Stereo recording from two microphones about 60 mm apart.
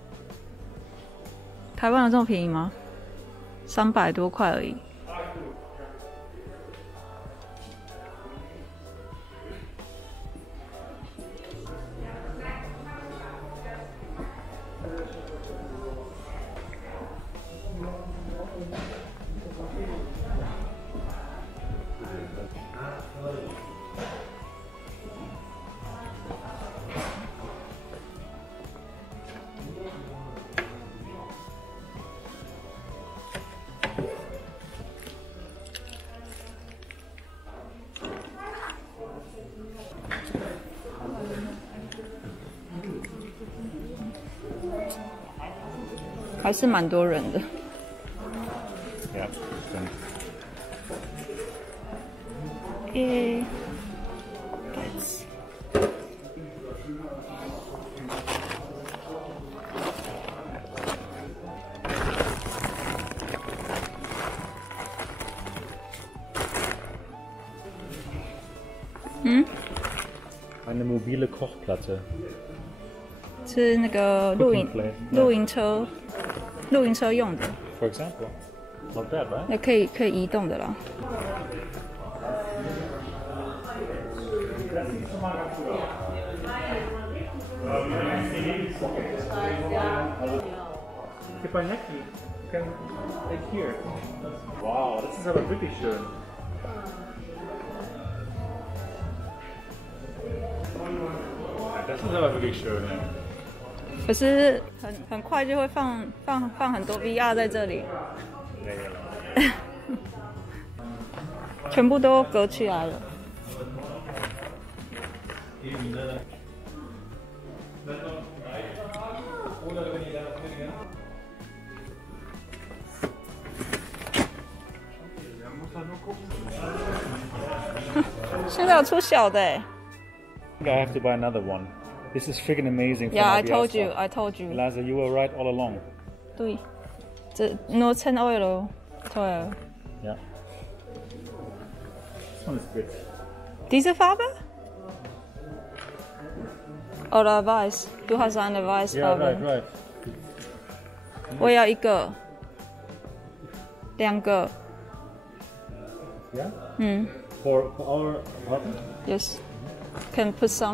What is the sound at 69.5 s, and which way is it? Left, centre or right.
Music, left.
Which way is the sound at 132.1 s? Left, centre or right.
Right.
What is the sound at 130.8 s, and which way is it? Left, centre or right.
Speech, right.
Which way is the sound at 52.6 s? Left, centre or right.
Centre.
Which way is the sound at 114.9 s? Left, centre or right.
Left.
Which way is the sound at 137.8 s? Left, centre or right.
Centre.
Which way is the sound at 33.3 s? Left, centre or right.
Centre.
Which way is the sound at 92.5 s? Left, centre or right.
Centre.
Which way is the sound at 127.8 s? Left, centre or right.
Centre.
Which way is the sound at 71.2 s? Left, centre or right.
Centre.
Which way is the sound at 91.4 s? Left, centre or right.
Right.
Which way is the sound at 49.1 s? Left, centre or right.
Centre.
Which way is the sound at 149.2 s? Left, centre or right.
Right.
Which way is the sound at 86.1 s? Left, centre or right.
Centre.